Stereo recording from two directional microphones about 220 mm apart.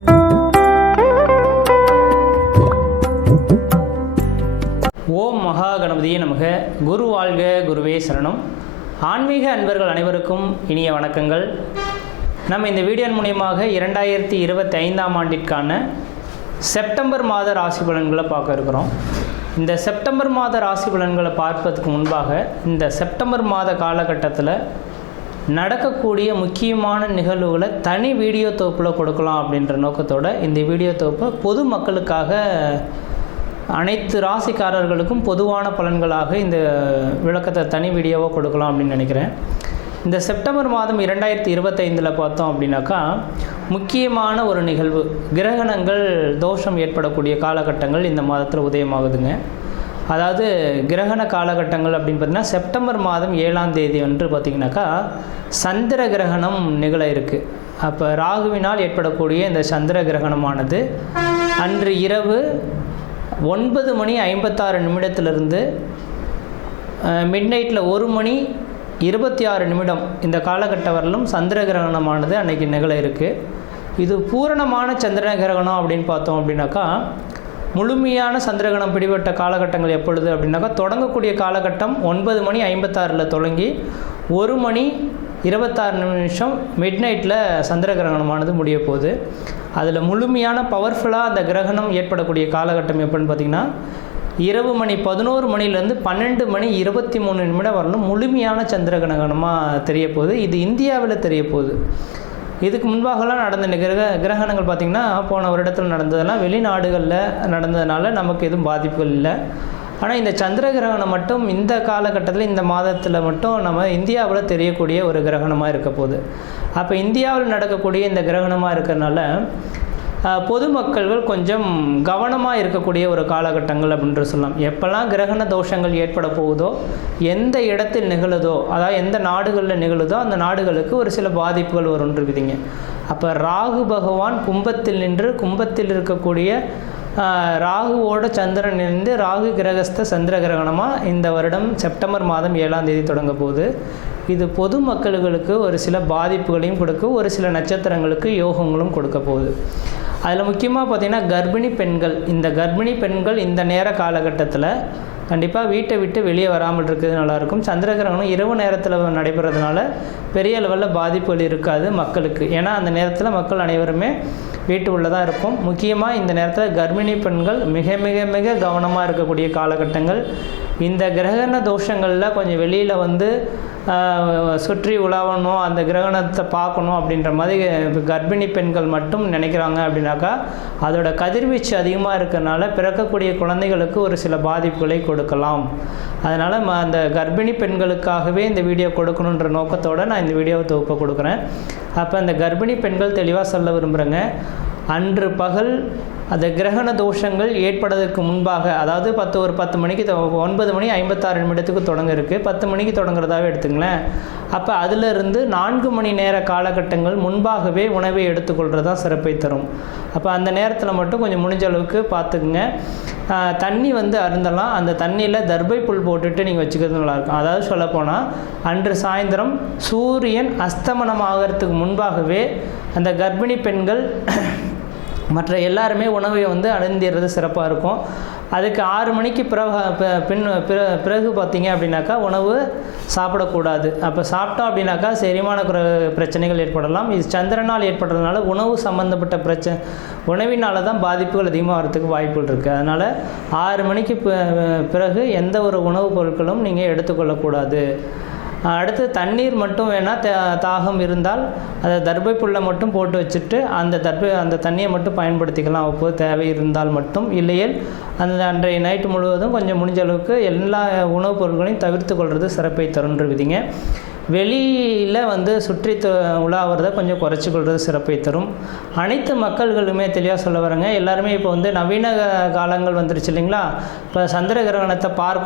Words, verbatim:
ஓம் மகா கணபதியே நமக. குரு வாழ்க, குருவே சரணம். ஆன்மீக அன்பர்கள் அனைவருக்கும் இனிய வணக்கங்கள். நம்ம இந்த வீடியோ மூலியமாக இரண்டாயிரத்தி இருபத்தி ஐந்தாம் ஆண்டிற்கான செப்டம்பர் மாத ராசி பலன்களை பார்க்க இருக்கிறோம். இந்த செப்டம்பர் மாத ராசி பலன்களை பார்ப்பதற்கு முன்பாக இந்த செப்டம்பர் மாத காலகட்டத்தில் நடக்கக்கூடிய முக்கியமான நிகழ்வுகளை தனி வீடியோ தொகுப்பில் கொடுக்கலாம் அப்படின்ற நோக்கத்தோடு இந்த வீடியோ தொகுப்பை பொது மக்களுக்காக அனைத்து ராசிக்காரர்களுக்கும் பொதுவான பலன்களாக இந்த விளக்கத்தை தனி வீடியோவாக கொடுக்கலாம் அப்படின்னு நினைக்கிறேன். இந்த செப்டம்பர் மாதம் இரண்டாயிரத்தி இருபத்தைந்தில் பார்த்தோம் அப்படின்னாக்கா முக்கியமான ஒரு நிகழ்வு, கிரகணங்கள் தோஷம் ஏற்படக்கூடிய காலகட்டங்கள் இந்த மாதத்தில் உதயமாகுதுங்க. அதாவது கிரகண காலகட்டங்கள் அப்படின்னு பார்த்திங்கன்னா செப்டம்பர் மாதம் ஏழாம் தேதி ஒன்று பார்த்திங்கனாக்கா சந்திர கிரகணம் நிகழ இருக்குது. அப்போ ராகுவினால் ஏற்படக்கூடிய இந்த சந்திர கிரகணமானது அன்று இரவு ஒன்பது மணி ஐம்பத்தாறு நிமிடத்திலிருந்து மிட் நைட்டில் ஒரு மணி இருபத்தி ஆறு நிமிடம் இந்த காலகட்ட வரலும் சந்திர கிரகணமானது அன்றைக்கி நிகழ இருக்குது. இது பூரணமான சந்திர கிரகணம் அப்படின்னு பார்த்தோம் அப்படின்னாக்கா முழுமையான சந்திரகிரகணம் பிடிபட்ட காலகட்டங்கள் எப்பொழுது அப்படின்னாக்கா தொடங்கக்கூடிய காலகட்டம் ஒன்பது மணி ஐம்பத்தாறில் தொடங்கி ஒரு மணி இருபத்தாறு நிமிஷம் மிட் நைட்டில் சந்திர கிரகணமானது முடிய போகுது. அதில் முழுமையான பவர்ஃபுல்லாக அந்த கிரகணம் ஏற்படக்கூடிய காலகட்டம் எப்படின்னு பார்த்திங்கன்னா இரவு மணி பதினோரு மணிலேருந்து பன்னெண்டு மணி இருபத்தி மூணு நிமிடம் வரலும் முழுமையான சந்திர கிரகணமாக தெரிய போகுது. இது இந்தியாவில் தெரிய போகுது. இதுக்கு முன்பாகலாம் நடந்த கிரக கிரகணங்கள் பார்த்திங்கன்னா போன வருடத்தில் நடந்ததெல்லாம் வெளிநாடுகளில் நடந்ததுனால நமக்கு எதுவும் பாதிப்புகள் இல்லை. ஆனால் இந்த சந்திர கிரகணம் மட்டும் இந்த காலகட்டத்தில் இந்த மாதத்தில் மட்டும் நம்ம இந்தியாவில் தெரியக்கூடிய ஒரு கிரகணமாக இருக்க போகுது. அப்போ இந்தியாவில் நடக்கக்கூடிய இந்த கிரகணமாக இருக்கிறதுனால பொதுமக்கள்கள் கொஞ்சம் கவனமாக இருக்கக்கூடிய ஒரு காலகட்டங்கள் அப்படின்ற சொல்லலாம். எப்போல்லாம் கிரகண தோஷங்கள் ஏற்பட போகுதோ, எந்த இடத்தில் நிகழுதோ, அதாவது எந்த நாடுகளில் நிகழுதோ அந்த நாடுகளுக்கு ஒரு சில பாதிப்புகள் வரும் இருக்குதுங்க. அப்போ ராகு பகவான் கும்பத்தில் நின்று கும்பத்தில் இருக்கக்கூடிய ராகுவோட சந்திரன் இருந்து ராகு கிரகஸ்த சந்திர கிரகணமாக இந்த வருடம் செப்டம்பர் மாதம் ஏழாம் தேதி தொடங்க போகுது. இது பொது மக்களுக்கு ஒரு சில பாதிப்புகளையும் கொடுக்க, ஒரு சில நட்சத்திரங்களுக்கு யோகங்களும் கொடுக்க போகுது. அதில் முக்கியமாக பார்த்திங்கன்னா கர்ப்பிணி பெண்கள், இந்த கர்ப்பிணி பெண்கள் இந்த நேர காலகட்டத்தில் கண்டிப்பாக வீட்டை விட்டு வெளியே வராமல் இருக்கிறது நல்லாயிருக்கும். சந்திர கிரகணம் இரவு நேரத்தில் நடைபெறதுனால பெரிய லெவலில் பாதிப்புகள் இருக்காது மக்களுக்கு. ஏன்னா அந்த நேரத்தில் மக்கள் அனைவருமே வீட்டு உள்ளதாக இருக்கும். முக்கியமாக இந்த நேரத்தில் கர்ப்பிணி பெண்கள் மிக மிக மிக கவனமாக இருக்கக்கூடிய காலகட்டங்கள். இந்த கிரகண தோஷங்களில் கொஞ்சம் வெளியில் வந்து சுற்றி உலாவணும், அந்த கிரகணத்தை பார்க்கணும் அப்படின்ற மாதிரி கர்ப்பிணி பெண்கள் மட்டும் நினைக்கிறாங்க அப்படின்னாக்கா அதோட கதிர்வீச்சு அதிகமாக இருக்கிறதுனால பிறக்கக்கூடிய குழந்தைகளுக்கு ஒரு சில பாதிப்புகளை கொடுக்கலாம். அதனால் ம அந்த கர்ப்பிணி பெண்களுக்காகவே இந்த வீடியோ கொடுக்கணுன்ற நோக்கத்தோடு நான் இந்த வீடியோவை தொகுப்பை கொடுக்குறேன். அப்போ அந்த கர்ப்பிணி பெண்கள் தெளிவாக சொல்ல விரும்புகிறேங்க, அன்று பகல் அந்த கிரகண தோஷங்கள் ஏற்படுவதற்கு முன்பாக, அதாவது பத்து ஒரு பத்து மணிக்கு ஒன்பது மணி ஐம்பத்தாறு நிமிடத்துக்கு தொடங்க இருக்குது, பத்து மணிக்கு தொடங்குறதாவே எடுத்துங்களேன். அப்போ அதிலிருந்து நான்கு மணி நேர காலகட்டங்கள் முன்பாகவே உணவை எடுத்துக்கொள்கிறது தான் சிறப்பை தரும். அப்போ அந்த நேரத்தில் மட்டும் கொஞ்சம் முடிஞ்ச அளவுக்கு பார்த்துக்குங்க. தண்ணி வந்து அருந்தலாம். அந்த தண்ணியில் தர்பை புல் போட்டுட்டு நீங்கள் வச்சுக்கிறது நல்லாயிருக்கும். அதாவது சொல்லப்போனால் அன்று சாயந்தரம் சூரியன் அஸ்தமனம் ஆகிறதுக்கு முன்பாகவே அந்த கர்ப்பிணி பெண்கள் மற்ற எல்லாருமே உணவை வந்து அருந்திடுறது சிறப்பாக இருக்கும். அதுக்கு ஆறு மணிக்கு பிறகு பின் பிறகு பார்த்தீங்க அப்படின்னாக்கா உணவு சாப்பிடக்கூடாது. அப்போ சாப்பிட்டோம் அப்படின்னாக்கா செரிமான பிரச்சனைகள் ஏற்படலாம். இது சந்திரனால் ஏற்படுறதுனால உணவு சம்மந்தப்பட்ட பிரச்சனை உணவினால தான் பாதிப்புகள் அதிகமாக வரத்துக்கு வாய்ப்புகள் இருக்குது. அதனால் ஆறு மணிக்கு பிறகு எந்த ஒரு உணவுப் பொருட்களும் நீங்கள் எடுத்துக்கொள்ளக்கூடாது. அடுத்து தண்ணீர் மட்டும் வேணால் த தாகம் இருந்தால் அதை தர்பை புல்லை மட்டும் போட்டு வச்சுட்டு அந்த தர்பை அந்த தண்ணியை மட்டும் பயன்படுத்திக்கலாம் அப்போது தேவை இருந்தால் மட்டும். இல்லையேல் அந்த அன்றைய நைட்டு முழுவதும் கொஞ்சம் முடிஞ்ச அளவுக்கு எல்லா உணவுப் பொருட்களையும் தவிர்த்து கொள்வது சிறப்பை தருன்றுவிதிங்க. வெளியில் வந்து சுற்றி உலாவுறதை கொஞ்சம் குறைச்சி கொள்வது சிறப்பை தரும். அனைத்து மக்கள்களுமே தெளிவாக சொல்ல வரேங்க. எல்லாருமே இப்போ வந்து நவீன காலங்கள் வந்துருச்சு இல்லைங்களா. இப்போ சந்திர கிரகணத்தை பார்க்க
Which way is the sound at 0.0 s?
Centre (ahead or behind).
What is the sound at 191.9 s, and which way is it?
A man's voice, 20° left (ahead or behind).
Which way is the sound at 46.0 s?
20° left (ahead or behind).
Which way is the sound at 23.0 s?
20° left (ahead or behind).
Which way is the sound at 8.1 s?
20° left (ahead or behind).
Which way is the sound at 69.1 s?
20° left (ahead or behind).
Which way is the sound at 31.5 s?
30° left (ahead or behind).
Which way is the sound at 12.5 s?
20° left (ahead or behind).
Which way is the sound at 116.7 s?
20° left (ahead or behind).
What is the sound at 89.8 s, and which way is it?
A man's voice, 20° left (ahead or behind).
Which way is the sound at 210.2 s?
20° left (ahead or behind).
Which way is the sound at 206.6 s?
20° left (ahead or behind).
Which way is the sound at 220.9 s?
25° left (ahead or behind).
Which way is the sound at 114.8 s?
20° left (ahead or behind).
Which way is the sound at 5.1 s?
30° left (ahead or behind).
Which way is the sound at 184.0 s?
25° left (ahead or behind).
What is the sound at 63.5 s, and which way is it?
Speech, 25° left (ahead or behind).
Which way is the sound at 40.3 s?
25° left (ahead or behind).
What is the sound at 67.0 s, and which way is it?
Speech, 20° left (ahead or behind).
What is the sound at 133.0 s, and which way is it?
A man's voice, 20° left (ahead or behind).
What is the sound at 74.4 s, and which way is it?
A man's voice, 20° left (ahead or behind).